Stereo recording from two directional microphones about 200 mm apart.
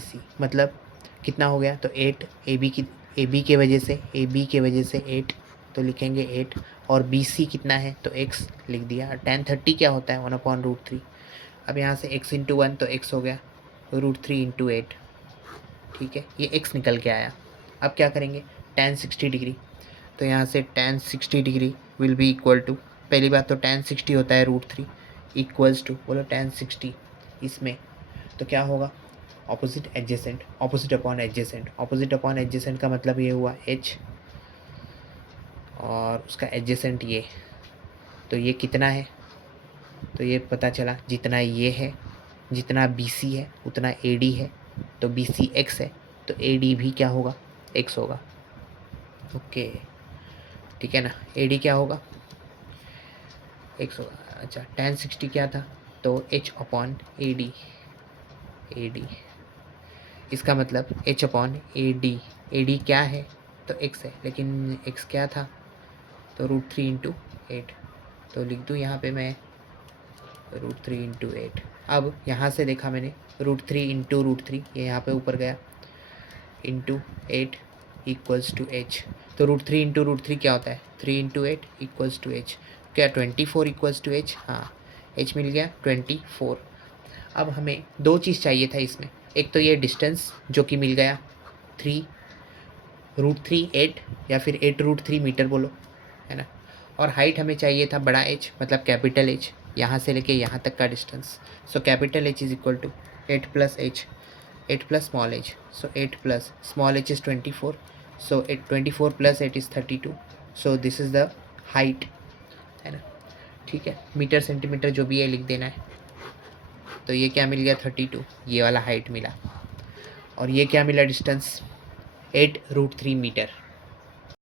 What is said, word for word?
सी, मतलब कितना हो गया, तो एट ए बी की ए बी के वजह से ए बी के वजह से एट, तो लिखेंगे एट, और बी सी कितना है तो एक्स लिख दिया। टेन थर्टी क्या होता है वन अपॉन रूट थ्री, अब यहाँ से एक्स इंटू वन तो एक्स हो गया रूट थ्री इंटू एट, ठीक है, ये एक्स निकल के आया। अब क्या करेंगे टेन सिक्सटी डिग्री, तो यहाँ से tan sixty degree will be equal to, पहली बात तो टेन सिक्सटी होता है रूट थ्री इक्वल्स टू, बोलो टेन सिक्सटी इसमें तो क्या होगा opposite adjacent, opposite upon adjacent, opposite upon adjacent का मतलब ये हुआ एच और उसका एडजेसेंट ये, तो ये कितना है, तो ये पता चला जितना ये है, जितना बी सी है उतना ए डी है, तो बी सी एक्स है तो ए डी भी क्या होगा एक्स होगा। ओके ठीक है ना, ए डी क्या होगा एक्स होगा। अच्छा टेन सिक्सटी क्या था तो H upon A D, A D इसका मतलब H upon A D, A D क्या है तो एक्स है, लेकिन एक्स क्या था तो रूट थ्री इंटू एट, तो लिख दूँ यहाँ पे मैं रूट थ्री इंटू एट। अब यहाँ से देखा मैंने root three into root three, ये यहाँ पे ऊपर गया into eight equals to H, तो root three into root three क्या होता है three into eight equals to H, क्या twenty four equals to H, हाँ एच मिल गया ट्वेंटी फोर। अब हमें दो चीज़ चाहिए था इसमें, एक तो ये डिस्टेंस जो कि मिल गया थ्री रूट थ्री एट या फिर एट रूट थ्री मीटर बोलो है ना, और हाइट हमें चाहिए था बड़ा एच मतलब कैपिटल एच, यहाँ से लेके यहाँ तक का distance, so capital H is equal to eight plus H, eight plus small H, so eight plus small H is twenty four, so eight twenty four plus eight is thirty two, so this is the height है ना, ठीक है, metre centimetre जो भी है लिख देना है। तो ये क्या मिल गया थर्टी टू, ये वाला हाइट मिला, और ये क्या मिला distance eight root three metre.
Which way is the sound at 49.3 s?
45° right (ahead or behind).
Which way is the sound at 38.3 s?
45° right (ahead or behind).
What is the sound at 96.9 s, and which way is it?
Speech, 45° right (ahead or behind).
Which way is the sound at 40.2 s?
45° right (ahead or behind).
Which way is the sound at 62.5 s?
50° right (ahead or behind).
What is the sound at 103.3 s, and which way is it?
Speech, 55° right (ahead or behind).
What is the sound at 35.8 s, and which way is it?
Speech, 45° right (ahead or behind).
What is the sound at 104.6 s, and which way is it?
Speech, 45° right (ahead or behind).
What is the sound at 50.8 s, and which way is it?
Speech, 45° right (ahead or behind).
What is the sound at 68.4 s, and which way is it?
Speech, 45° right (ahead or behind).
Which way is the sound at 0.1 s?
45° right (ahead or behind).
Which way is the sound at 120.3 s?
45° right (ahead or behind).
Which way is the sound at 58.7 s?
45° right (ahead or behind).